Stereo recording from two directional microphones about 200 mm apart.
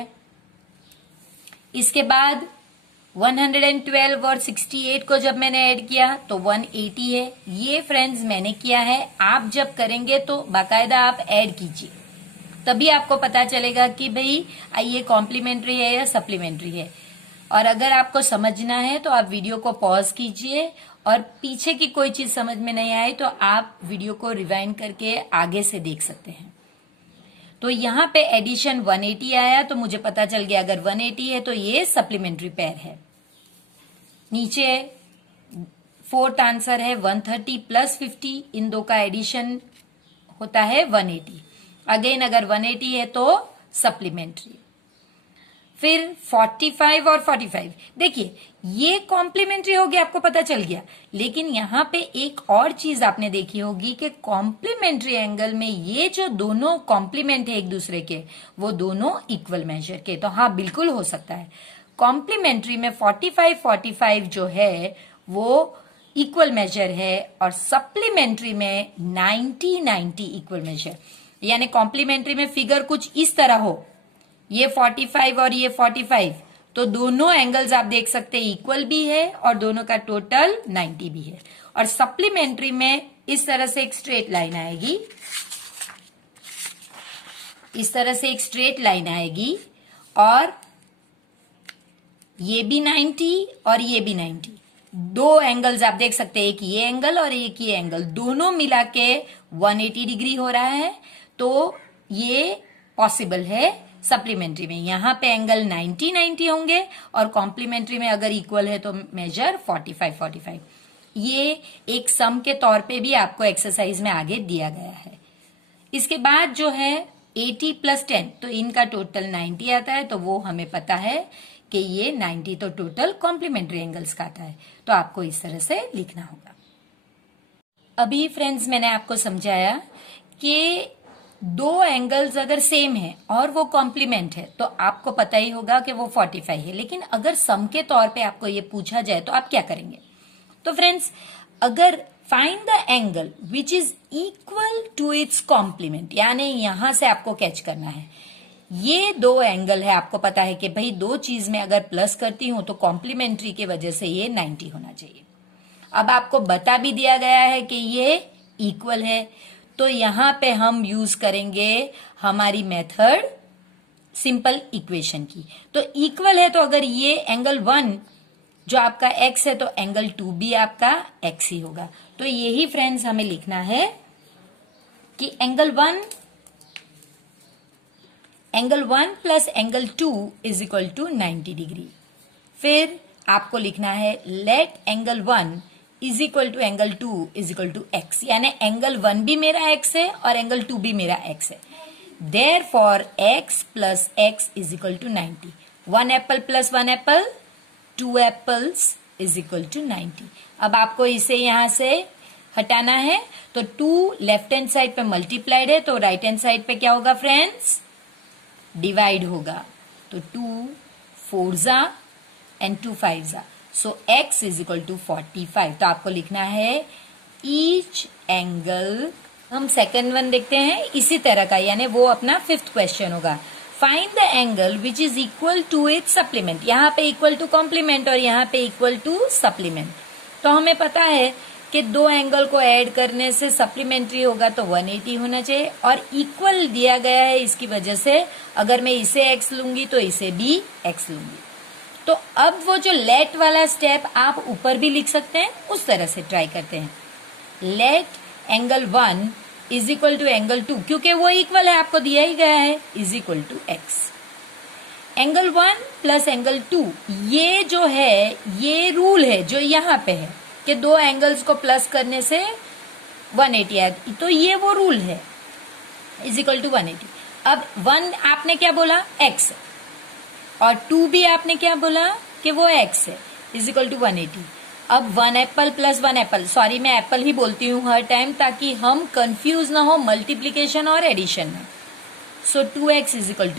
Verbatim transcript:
इसके बाद one hundred twelve और सिक्सटी एट को जब मैंने ऐड किया तो वन एटी है। ये फ्रेंड्स मैंने किया है, आप जब करेंगे तो बाकायदा आप ऐड कीजिए, तभी आपको पता चलेगा कि भाई ये कॉम्प्लीमेंट्री है या सप्लीमेंट्री है। और अगर आपको समझना है तो आप वीडियो को पॉज कीजिए, और पीछे की कोई चीज समझ में नहीं आई तो आप वीडियो को रिवाइंड करके आगे से देख सकते हैं। तो यहाँ पे एडिशन वन एटी आया तो मुझे पता चल गया अगर वन एटी है तो ये सप्लीमेंट्री पेयर है। नीचे फोर्थ आंसर है वन थर्टी प्लस फिफ्टी, इन दो का एडिशन होता है वन एटी। अगेन अगर वन एटी है तो सप्लीमेंट्री। फिर फोर्टी फाइव और फोर्टी फाइव, देखिए ये कॉम्प्लीमेंट्री हो गया, आपको पता चल गया। लेकिन यहाँ पे एक और चीज आपने देखी होगी कि कॉम्प्लीमेंट्री एंगल में ये जो दोनों कॉम्प्लीमेंट है एक दूसरे के, वो दोनों इक्वल मेजर के। तो हाँ बिल्कुल हो सकता है कॉम्प्लीमेंट्री में फोर्टी फाइव फोर्टी फाइव जो है वो इक्वल मेजर है, और सप्लीमेंट्री में नाइंटी नाइंटी इक्वल मेजर। यानी कॉम्प्लीमेंट्री में फिगर कुछ इस तरह हो, ये फोर्टी फाइव और ये फोर्टी फाइव, तो दोनों एंगल्स आप देख सकते हैं इक्वल भी है और दोनों का टोटल नाइंटी भी है। और सप्लीमेंट्री में इस तरह से एक स्ट्रेट लाइन आएगी, इस तरह से एक स्ट्रेट लाइन आएगी, और ये भी नाइंटी और ये भी नाइंटी। दो एंगल्स आप देख सकते हैं, एक ये एंगल और एक ये एंगल, दोनों मिला के वन एटी डिग्री हो रहा है। तो ये पॉसिबल है सप्लीमेंट्री में। यहाँ पे एंगल नाइंटी नाइंटी होंगे, और कॉम्प्लीमेंट्री में अगर इक्वल है तो major forty five forty five. ये एक सम के तौर पे भी आपको एक्सरसाइज में आगे दिया गया है। इसके बाद जो है एटी प्लस टेन, तो इनका टोटल नाइंटी आता है, तो वो हमें पता है कि ये नाइंटी तो टोटल कॉम्प्लीमेंट्री एंगल्स का आता है। तो आपको इस तरह से लिखना होगा। अभी फ्रेंड्स मैंने आपको समझाया कि दो एंगल्स अगर सेम है और वो कॉम्प्लीमेंट है तो आपको पता ही होगा कि वो फोर्टी फाइव है। लेकिन अगर सम के तौर पे आपको ये पूछा जाए तो आप क्या करेंगे? तो फ्रेंड्स अगर find the angle which is equal to it's complement, यानी यहां से आपको कैच करना है। ये दो एंगल है, आपको पता है कि भाई दो चीज में अगर प्लस करती हूं तो कॉम्प्लीमेंट्री की वजह से ये नाइंटी होना चाहिए। अब आपको बता भी दिया गया है कि ये इक्वल है, तो यहां पे हम यूज करेंगे हमारी मेथड सिंपल इक्वेशन की। तो इक्वल है तो अगर ये एंगल वन जो आपका एक्स है तो एंगल टू भी आपका एक्स ही होगा। तो यही फ्रेंड्स हमें लिखना है कि angle one angle one plus angle two is equal to ninety degree. फिर आपको लिखना है let angle one is equal to angle two is equal to x, यानी एंगल वन भी मेरा एक्स है और एंगल टू भी मेरा एक्स है। There for x plus x is equal to ninety. One Apple plus one Apple, to apples is equal to ninety. अब आपको इसे यहां से हटाना है, तो टू लेफ्ट हैंड साइड पे मल्टीप्लाइड है तो राइट हैंड साइड पे क्या होगा फ्रेंड्स? डिवाइड होगा। तो टू फोर जा एंड टू फाइव जा, सो x is equal to forty five. तो आपको लिखना है ईच एंगल, हम सेकेंड वन देखते हैं इसी तरह का, यानी वो अपना फिफ्थ क्वेश्चन होगा। Find the angle which is equal to it's supplement. यहाँ पे इक्वल टू कॉम्प्लीमेंट और यहाँ पे इक्वल टू सप्लीमेंट। तो हमें पता है कि दो एंगल को ऐड करने से सप्लीमेंट्री होगा तो वन एटी होना चाहिए, और इक्वल दिया गया है इसकी वजह से अगर मैं इसे x लूंगी तो इसे भी x लूंगी। तो अब वो जो लेट वाला स्टेप आप ऊपर भी लिख सकते हैं, उस तरह से ट्राई करते हैं। Let angle one is equal to angle two, क्योंकि वो इक्वल है आपको दिया ही गया है, is equal to x. Angle one plus angle two, ये जो है ये रूल है जो यहाँ पे है कि दो एंगल्स को प्लस करने से वन एटी आए, तो ये वो रूल है, is equal to one eighty. अब वन आपने क्या बोला? एक्स, और टू भी आपने क्या बोला कि वो एक्स है, is equal to one eighty. अब one Apple plus one Apple, sorry मैं एप्पल ही बोलती हूँ हर टाइम ताकि हम कंफ्यूज ना हो मल्टीप्लीकेशन और एडिशन में। सो to x is equal to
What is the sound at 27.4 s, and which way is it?
A woman's voice, 30° right (ahead or behind).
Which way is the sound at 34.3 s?
25° right (ahead or behind).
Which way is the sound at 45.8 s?
25° right (ahead or behind).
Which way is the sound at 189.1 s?
30° right (ahead or behind).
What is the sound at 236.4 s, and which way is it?
A woman's voice, 30° right (ahead or behind).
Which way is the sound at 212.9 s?
30° right (ahead or behind).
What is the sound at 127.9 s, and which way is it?
A woman's voice, 25° right (ahead or behind).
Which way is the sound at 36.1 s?
30° right (ahead or behind).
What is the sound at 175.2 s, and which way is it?
A woman's voice, 35° right (ahead or behind).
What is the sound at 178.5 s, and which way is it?
A woman's voice, 35° right (ahead or behind).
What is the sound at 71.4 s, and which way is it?
A woman's voice, 30° right (ahead or behind).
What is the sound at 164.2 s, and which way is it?
Speech, 30° right (ahead or behind).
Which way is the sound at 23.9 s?
25° right (ahead or behind).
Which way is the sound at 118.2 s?
25° right (ahead or behind).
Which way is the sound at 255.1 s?
30° right (ahead or behind).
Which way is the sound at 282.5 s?
35° right (ahead or behind).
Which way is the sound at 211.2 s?
30° right (ahead or behind).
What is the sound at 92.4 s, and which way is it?
A woman's voice, 25° right (ahead or behind).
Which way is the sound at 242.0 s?
30° right (ahead or behind).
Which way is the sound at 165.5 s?
30° right (ahead or behind).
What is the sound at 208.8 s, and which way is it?
A woman's voice, 30° right (ahead or behind).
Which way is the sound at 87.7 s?
20° right (ahead or behind).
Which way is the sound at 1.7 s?
25° right (ahead or behind).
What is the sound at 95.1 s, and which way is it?
A woman's voice, 25° right (ahead or behind).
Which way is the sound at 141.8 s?
30° right (ahead or behind).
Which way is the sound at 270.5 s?
30° right (ahead or behind).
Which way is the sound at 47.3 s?
25° right (ahead or behind).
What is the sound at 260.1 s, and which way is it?
A woman's voice, 30° right (ahead or behind).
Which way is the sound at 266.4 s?
35° right (ahead or behind).